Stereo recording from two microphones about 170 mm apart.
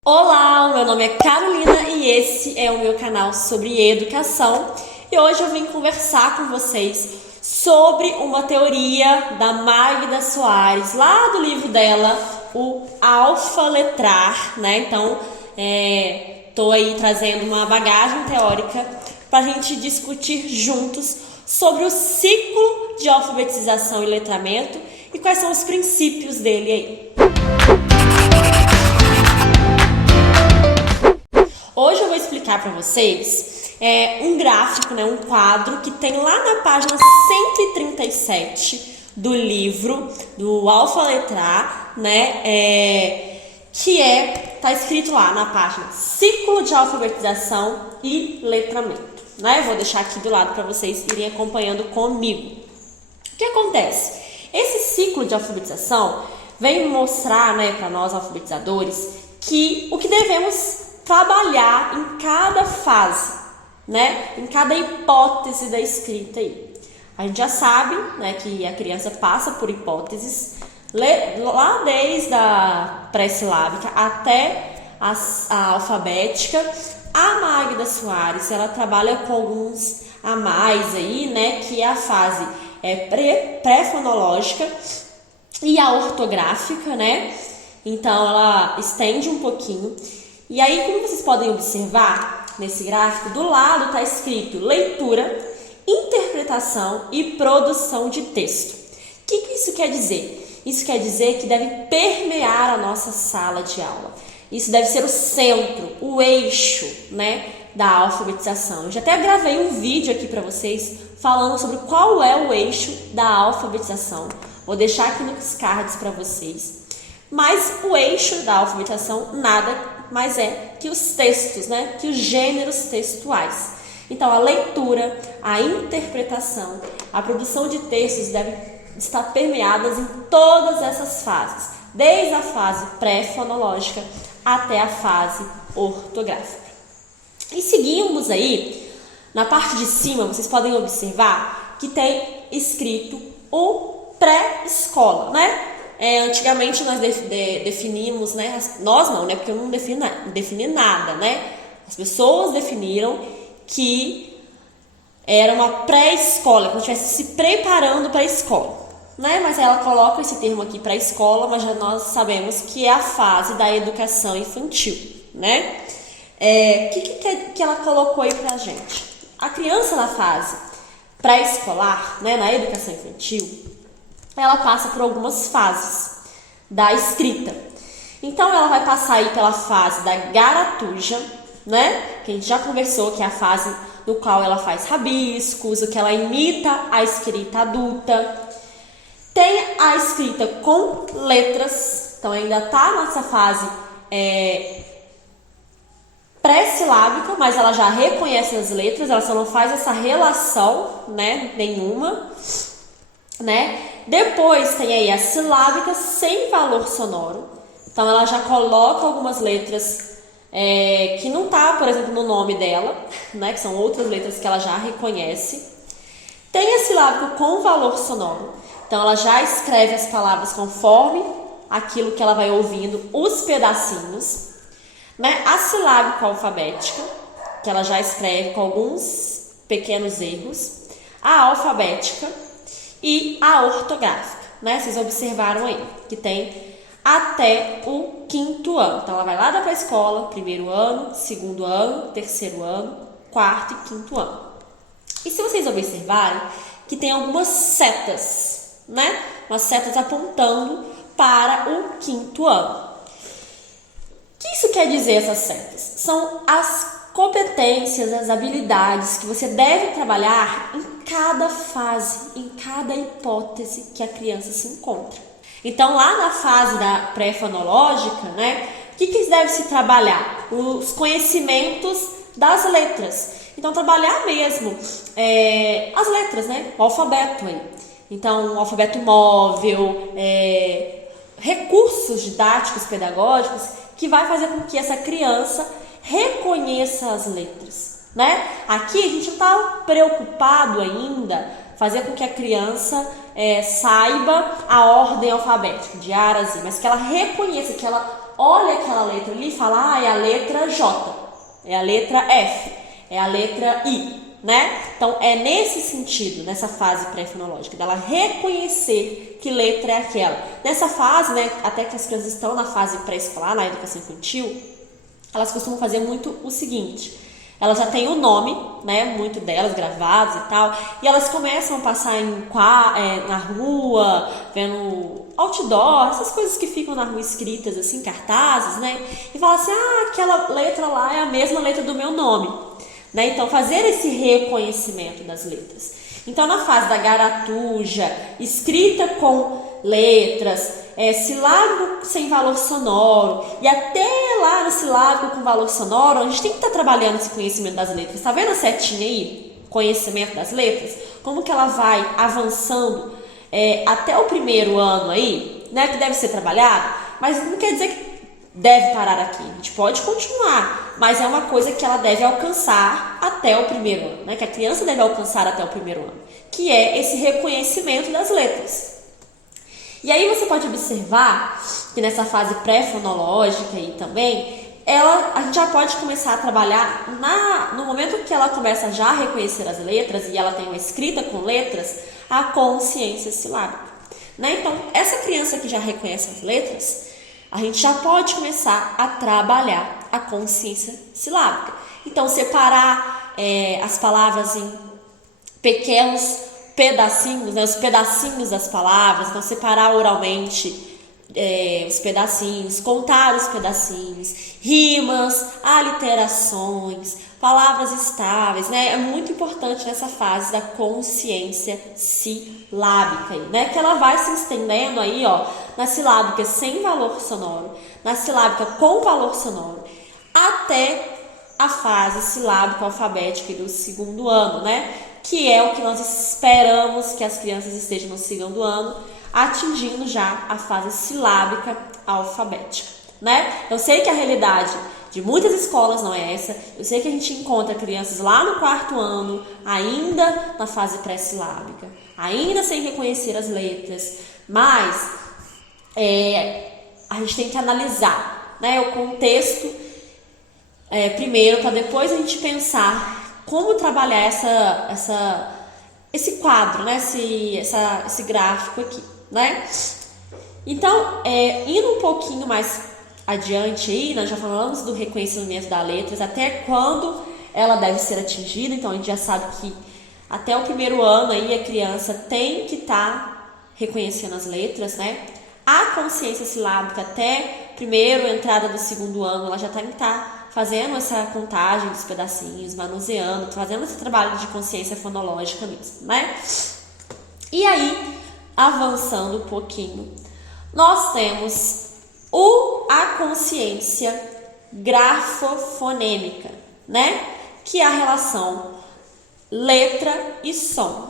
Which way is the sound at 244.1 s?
35° right (ahead or behind).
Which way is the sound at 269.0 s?
35° right (ahead or behind).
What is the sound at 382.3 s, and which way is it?
A woman's voice, 35° right (ahead or behind).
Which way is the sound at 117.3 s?
40° right (ahead or behind).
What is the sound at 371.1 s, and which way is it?
A woman's voice, 30° right (ahead or behind).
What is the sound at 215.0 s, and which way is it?
A woman's voice, 40° right (ahead or behind).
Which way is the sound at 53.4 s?
45° right (ahead or behind).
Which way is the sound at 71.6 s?
35° right (ahead or behind).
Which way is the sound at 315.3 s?
35° right (ahead or behind).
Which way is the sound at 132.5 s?
35° right (ahead or behind).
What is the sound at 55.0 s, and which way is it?
A woman's voice, 25° right (ahead or behind).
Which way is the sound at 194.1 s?
45° right (ahead or behind).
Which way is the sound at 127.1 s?
40° right (ahead or behind).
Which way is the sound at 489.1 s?
35° right (ahead or behind).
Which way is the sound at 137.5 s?
40° right (ahead or behind).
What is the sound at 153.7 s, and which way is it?
A woman's voice, 45° right (ahead or behind).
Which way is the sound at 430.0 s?
35° right (ahead or behind).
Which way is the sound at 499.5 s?
35° right (ahead or behind).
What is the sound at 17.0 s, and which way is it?
A woman's voice, 45° right (ahead or behind).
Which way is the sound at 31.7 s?
45° right (ahead or behind).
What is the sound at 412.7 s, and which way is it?
A woman's voice, 35° right (ahead or behind).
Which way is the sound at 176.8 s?
35° right (ahead or behind).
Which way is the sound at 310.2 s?
40° right (ahead or behind).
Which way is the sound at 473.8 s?
40° right (ahead or behind).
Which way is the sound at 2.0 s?
45° right (ahead or behind).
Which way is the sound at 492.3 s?
35° right (ahead or behind).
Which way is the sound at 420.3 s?
50° right (ahead or behind).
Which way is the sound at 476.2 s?
40° right (ahead or behind).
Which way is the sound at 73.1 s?
40° right (ahead or behind).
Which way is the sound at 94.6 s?
35° right (ahead or behind).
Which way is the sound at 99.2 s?
35° right (ahead or behind).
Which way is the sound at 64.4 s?
35° right (ahead or behind).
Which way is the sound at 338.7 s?
35° right (ahead or behind).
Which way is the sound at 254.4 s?
35° right (ahead or behind).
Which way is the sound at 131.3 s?
30° right (ahead or behind).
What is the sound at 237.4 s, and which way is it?
A woman's voice, 40° right (ahead or behind).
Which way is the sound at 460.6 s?
35° right (ahead or behind).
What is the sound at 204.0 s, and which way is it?
A woman's voice, 35° right (ahead or behind).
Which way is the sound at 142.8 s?
40° right (ahead or behind).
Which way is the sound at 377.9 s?
35° right (ahead or behind).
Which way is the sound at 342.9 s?
40° right (ahead or behind).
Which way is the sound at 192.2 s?
30° right (ahead or behind).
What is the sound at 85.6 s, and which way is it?
A woman's voice, 40° right (ahead or behind).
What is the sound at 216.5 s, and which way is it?
A woman's voice, 35° right (ahead or behind).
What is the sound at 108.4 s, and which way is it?
A woman's voice, 35° right (ahead or behind).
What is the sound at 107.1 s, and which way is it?
Speech, 25° right (ahead or behind).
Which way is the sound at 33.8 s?
50° right (ahead or behind).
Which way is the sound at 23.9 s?
45° right (ahead or behind).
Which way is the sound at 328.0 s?
50° right (ahead or behind).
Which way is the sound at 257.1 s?
30° right (ahead or behind).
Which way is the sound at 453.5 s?
40° right (ahead or behind).